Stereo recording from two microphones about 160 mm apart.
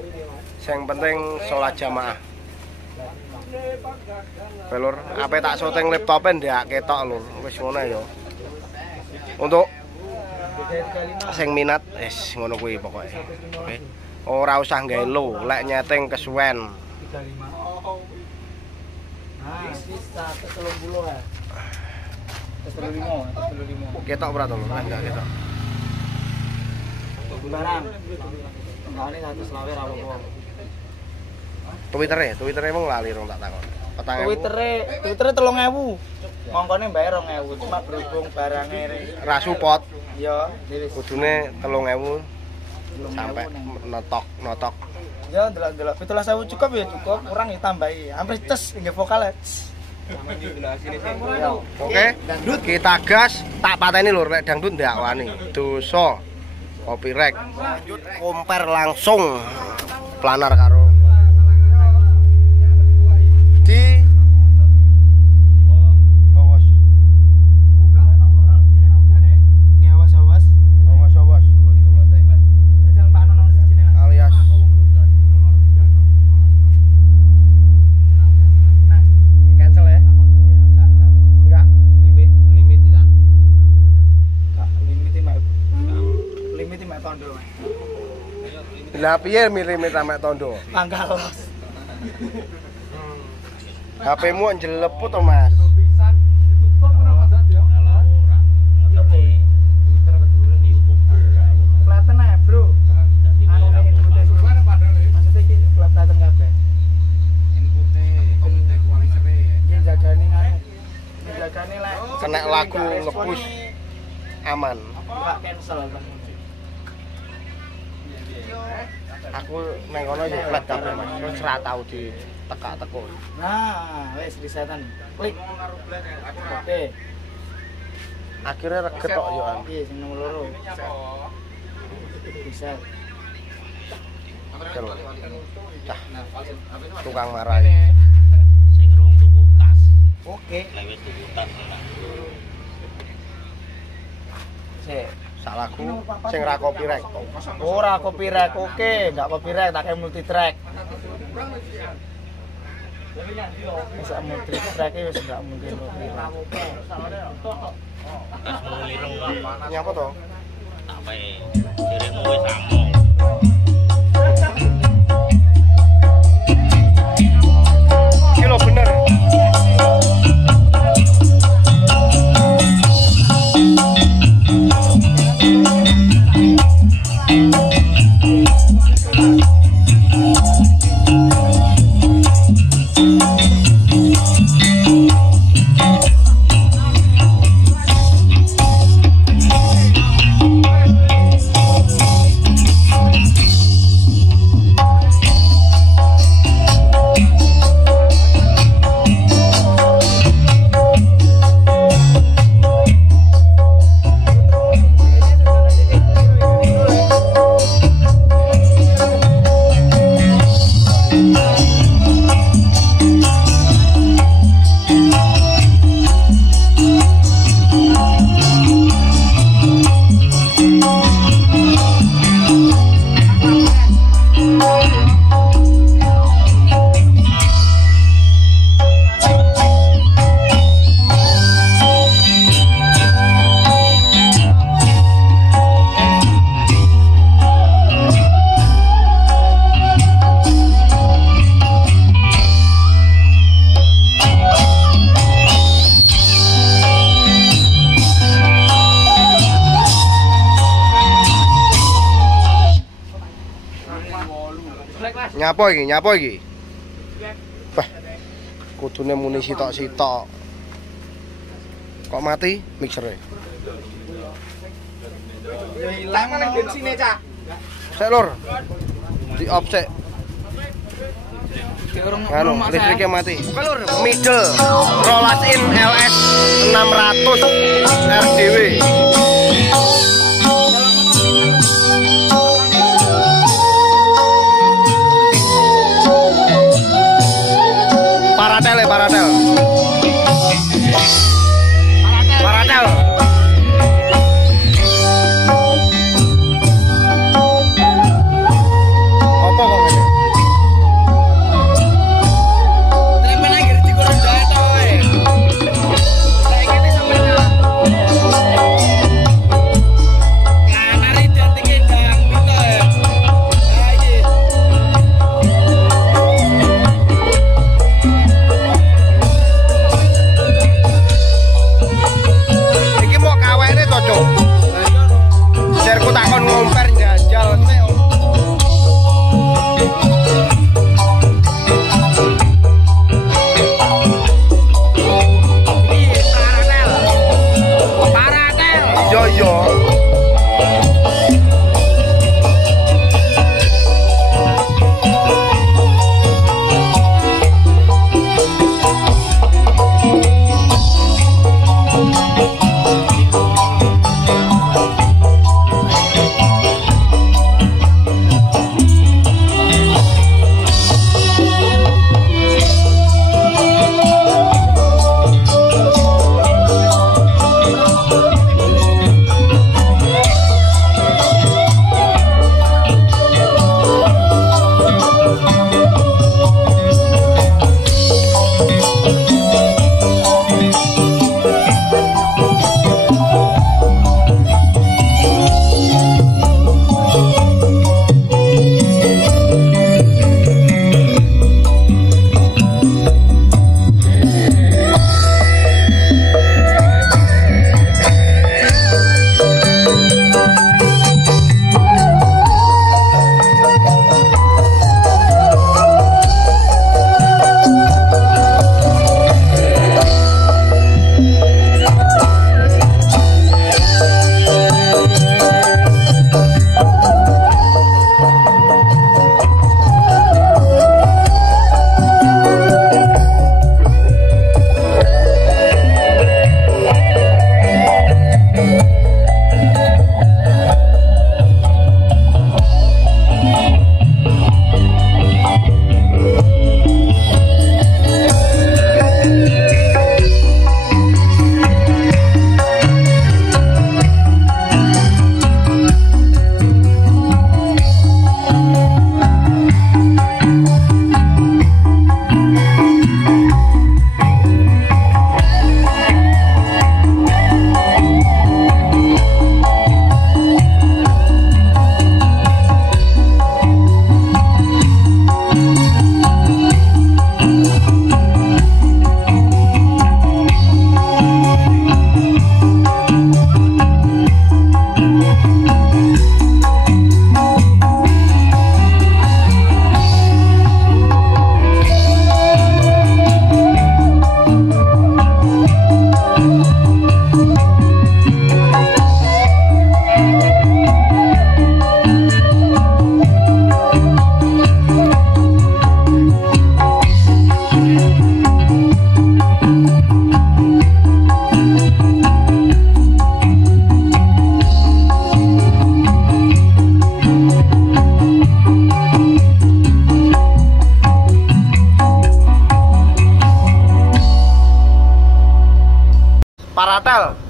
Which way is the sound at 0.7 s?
Centre (ahead or behind).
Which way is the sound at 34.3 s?
30° left (ahead or behind).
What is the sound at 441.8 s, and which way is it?
Music, centre (ahead or behind).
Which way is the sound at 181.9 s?
40° left (ahead or behind).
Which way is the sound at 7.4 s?
10° left (ahead or behind).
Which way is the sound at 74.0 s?
10° left (ahead or behind).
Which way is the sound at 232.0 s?
45° left (ahead or behind).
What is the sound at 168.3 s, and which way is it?
Music, 20° left (ahead or behind).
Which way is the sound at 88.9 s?
5° left (ahead or behind).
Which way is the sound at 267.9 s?
5° left (ahead or behind).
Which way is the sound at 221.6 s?
40° left (ahead or behind).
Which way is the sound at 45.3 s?
25° left (ahead or behind).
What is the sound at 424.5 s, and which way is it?
Music, 5° right (ahead or behind).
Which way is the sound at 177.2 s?
40° left (ahead or behind).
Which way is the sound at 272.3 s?
10° left (ahead or behind).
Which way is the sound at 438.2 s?
90° left.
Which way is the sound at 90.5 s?
30° right (ahead or behind).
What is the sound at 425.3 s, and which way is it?
Music, 30° left (ahead or behind).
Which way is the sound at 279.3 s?
35° left (ahead or behind).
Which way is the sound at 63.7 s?
15° left (ahead or behind).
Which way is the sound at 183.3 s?
40° left (ahead or behind).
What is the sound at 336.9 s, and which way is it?
Music, 30° left (ahead or behind).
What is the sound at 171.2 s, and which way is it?
Music, 35° left (ahead or behind).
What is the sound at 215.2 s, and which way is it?
Music, 45° left (ahead or behind).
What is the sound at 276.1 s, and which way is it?
Speech, 25° left (ahead or behind).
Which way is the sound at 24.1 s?
5° left (ahead or behind).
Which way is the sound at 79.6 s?
35° right (ahead or behind).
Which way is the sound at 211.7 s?
15° left (ahead or behind).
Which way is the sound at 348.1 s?
30° left (ahead or behind).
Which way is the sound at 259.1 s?
25° left (ahead or behind).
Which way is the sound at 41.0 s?
5° left (ahead or behind).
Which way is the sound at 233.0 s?
15° left (ahead or behind).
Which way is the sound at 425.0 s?
10° left (ahead or behind).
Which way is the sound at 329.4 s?
35° left (ahead or behind).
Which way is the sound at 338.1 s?
75° left (ahead or behind).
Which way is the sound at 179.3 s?
15° left (ahead or behind).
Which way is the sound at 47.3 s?
30° left (ahead or behind).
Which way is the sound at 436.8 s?
50° left (ahead or behind).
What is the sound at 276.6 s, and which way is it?
Speech, 10° left (ahead or behind).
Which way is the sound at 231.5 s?
20° left (ahead or behind).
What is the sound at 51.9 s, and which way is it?
Speech, 5° left (ahead or behind).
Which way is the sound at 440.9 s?
25° left (ahead or behind).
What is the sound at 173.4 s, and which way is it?
Music, 40° left (ahead or behind).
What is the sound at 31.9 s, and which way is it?
Speech, 10° left (ahead or behind).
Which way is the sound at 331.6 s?
35° left (ahead or behind).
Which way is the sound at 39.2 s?
5° left (ahead or behind).